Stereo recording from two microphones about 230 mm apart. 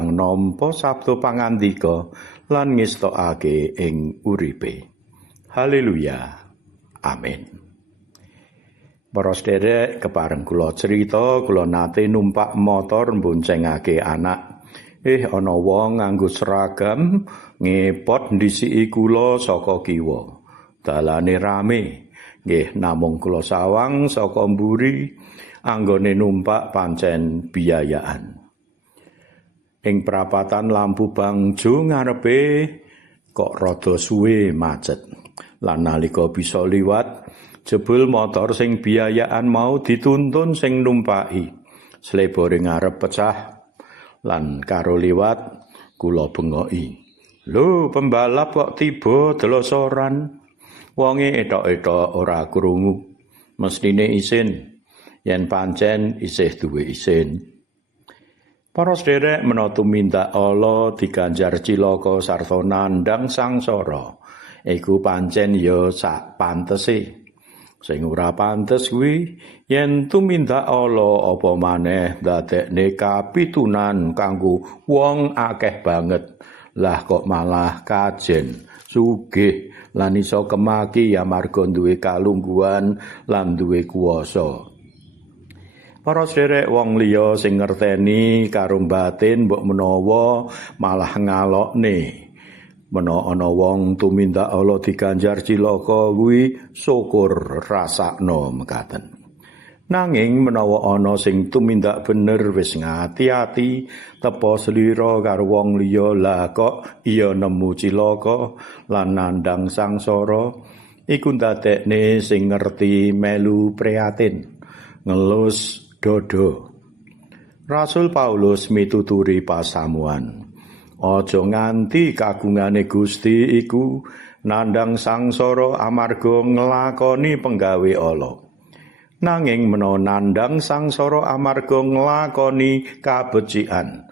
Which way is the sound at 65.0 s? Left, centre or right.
Right.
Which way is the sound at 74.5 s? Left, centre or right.
Right.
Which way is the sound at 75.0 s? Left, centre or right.
Centre.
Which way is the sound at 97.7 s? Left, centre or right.
Right.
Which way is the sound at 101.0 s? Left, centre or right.
Right.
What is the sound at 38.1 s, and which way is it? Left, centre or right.
A man's voice, right.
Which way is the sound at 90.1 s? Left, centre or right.
Right.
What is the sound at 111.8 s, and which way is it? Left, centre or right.
A man's voice, right.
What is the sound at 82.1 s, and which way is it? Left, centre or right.
A man's voice, right.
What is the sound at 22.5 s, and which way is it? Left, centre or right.
A man's voice, right.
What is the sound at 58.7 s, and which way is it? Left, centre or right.
Speech, right.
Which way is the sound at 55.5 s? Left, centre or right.
Right.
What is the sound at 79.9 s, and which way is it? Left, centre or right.
Speech, right.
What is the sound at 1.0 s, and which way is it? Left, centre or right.
Speech, right.